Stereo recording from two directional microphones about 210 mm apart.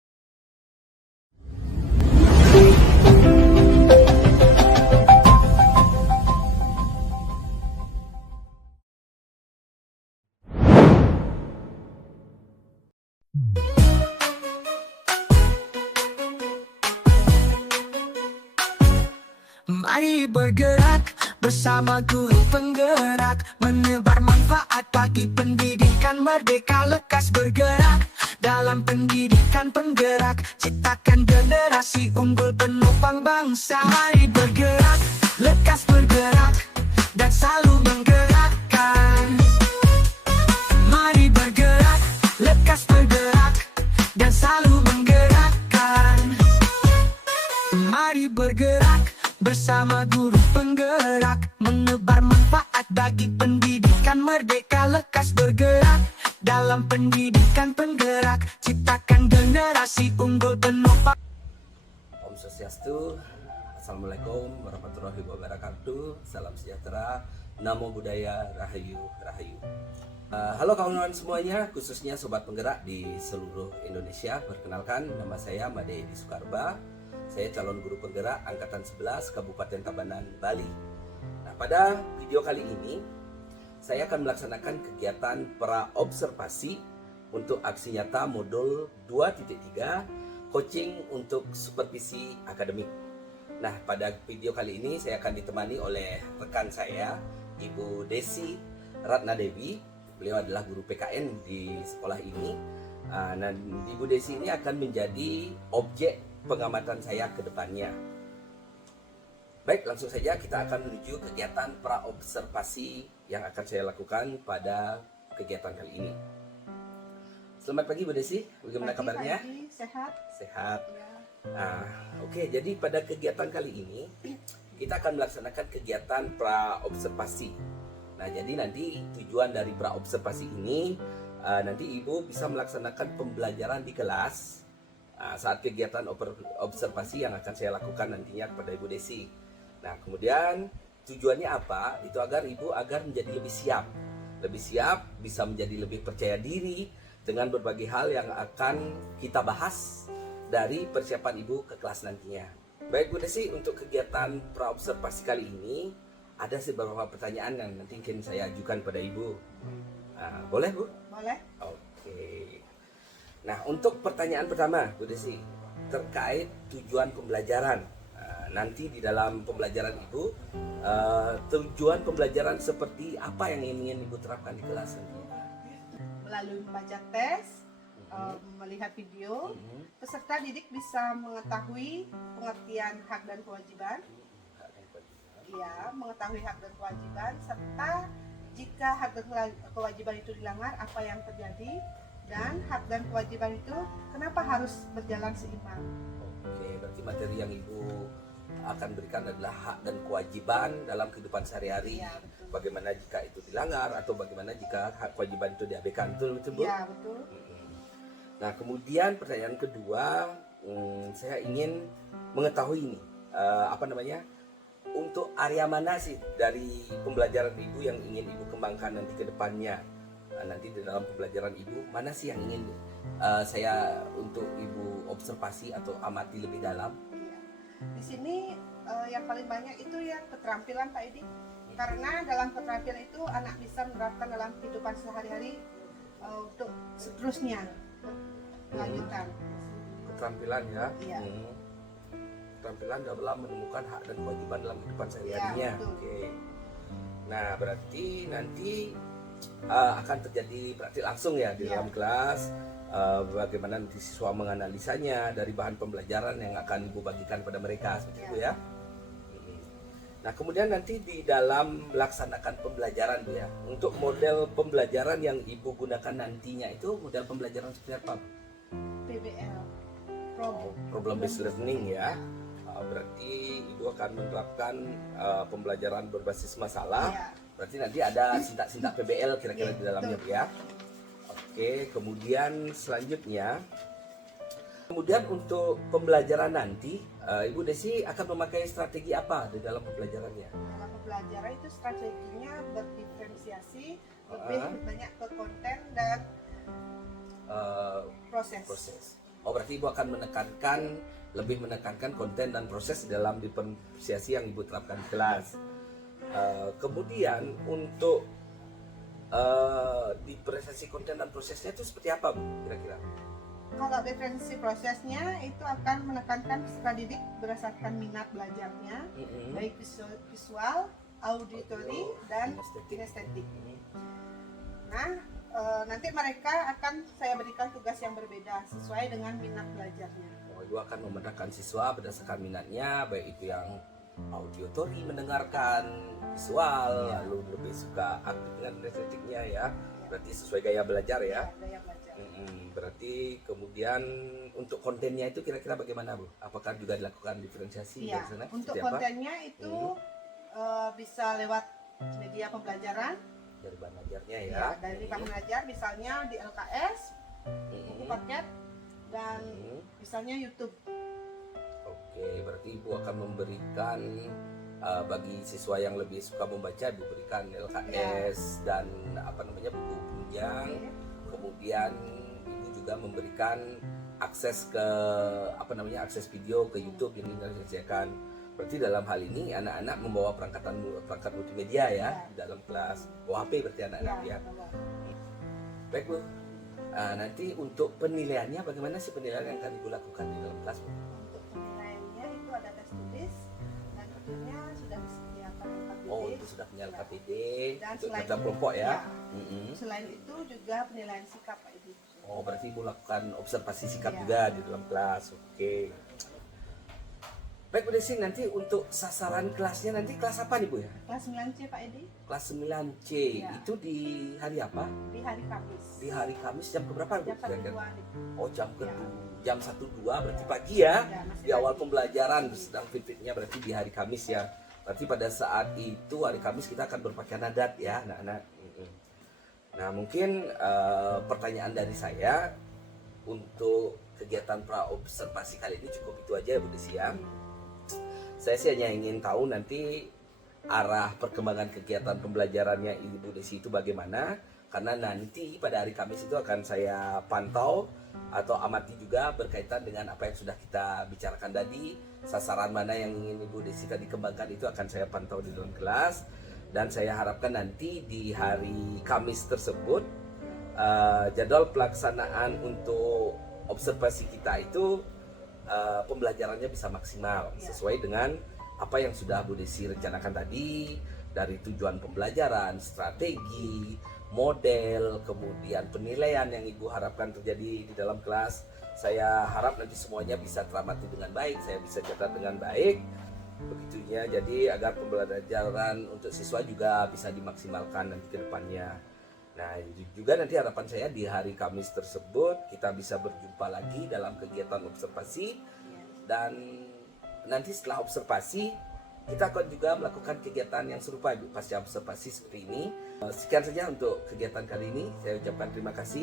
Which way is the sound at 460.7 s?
15° right (ahead or behind).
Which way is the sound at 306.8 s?
15° right (ahead or behind).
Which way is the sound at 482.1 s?
15° right (ahead or behind).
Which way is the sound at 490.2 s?
15° right (ahead or behind).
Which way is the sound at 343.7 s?
15° right (ahead or behind).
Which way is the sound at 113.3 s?
15° right (ahead or behind).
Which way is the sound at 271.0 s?
15° right (ahead or behind).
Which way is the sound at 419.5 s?
15° right (ahead or behind).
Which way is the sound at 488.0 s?
15° right (ahead or behind).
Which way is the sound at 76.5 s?
15° right (ahead or behind).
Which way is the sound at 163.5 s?
10° right (ahead or behind).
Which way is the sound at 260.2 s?
15° right (ahead or behind).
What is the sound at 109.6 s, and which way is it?
Speech, 15° right (ahead or behind).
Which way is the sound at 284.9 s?
15° right (ahead or behind).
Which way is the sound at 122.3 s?
15° right (ahead or behind).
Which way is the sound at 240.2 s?
15° right (ahead or behind).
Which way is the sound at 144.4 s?
15° right (ahead or behind).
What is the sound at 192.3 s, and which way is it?
A woman's voice, 5° left (ahead or behind).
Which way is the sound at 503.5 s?
10° right (ahead or behind).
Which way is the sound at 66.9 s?
15° right (ahead or behind).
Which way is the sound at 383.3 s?
15° right (ahead or behind).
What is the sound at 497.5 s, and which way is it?
Speech, 15° right (ahead or behind).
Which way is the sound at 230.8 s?
5° left (ahead or behind).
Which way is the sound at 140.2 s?
15° right (ahead or behind).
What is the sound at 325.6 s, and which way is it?
A woman's voice, centre (ahead or behind).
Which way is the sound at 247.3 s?
15° right (ahead or behind).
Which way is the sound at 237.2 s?
Centre (ahead or behind).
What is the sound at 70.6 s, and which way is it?
Speech, 10° right (ahead or behind).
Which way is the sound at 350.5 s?
5° left (ahead or behind).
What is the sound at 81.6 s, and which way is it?
Speech, 15° right (ahead or behind).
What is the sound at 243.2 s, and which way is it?
Speech, 15° right (ahead or behind).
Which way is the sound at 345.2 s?
15° right (ahead or behind).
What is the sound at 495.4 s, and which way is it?
Speech, 15° right (ahead or behind).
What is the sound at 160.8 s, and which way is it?
Speech, 15° right (ahead or behind).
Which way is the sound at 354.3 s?
15° right (ahead or behind).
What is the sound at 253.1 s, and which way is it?
Speech, 15° right (ahead or behind).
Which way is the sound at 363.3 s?
15° right (ahead or behind).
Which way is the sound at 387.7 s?
15° right (ahead or behind).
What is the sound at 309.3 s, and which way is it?
Speech, 15° right (ahead or behind).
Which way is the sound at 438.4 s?
15° right (ahead or behind).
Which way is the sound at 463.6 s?
10° right (ahead or behind).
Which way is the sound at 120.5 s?
15° right (ahead or behind).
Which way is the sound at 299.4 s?
15° right (ahead or behind).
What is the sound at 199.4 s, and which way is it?
Speech, 15° right (ahead or behind).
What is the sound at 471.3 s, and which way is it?
A man's voice, 15° right (ahead or behind).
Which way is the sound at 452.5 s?
15° right (ahead or behind).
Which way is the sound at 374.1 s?
15° right (ahead or behind).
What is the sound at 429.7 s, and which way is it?
Speech, 15° right (ahead or behind).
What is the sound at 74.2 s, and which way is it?
Speech, 15° right (ahead or behind).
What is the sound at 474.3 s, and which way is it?
A man's voice, 15° right (ahead or behind).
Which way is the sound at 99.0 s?
10° right (ahead or behind).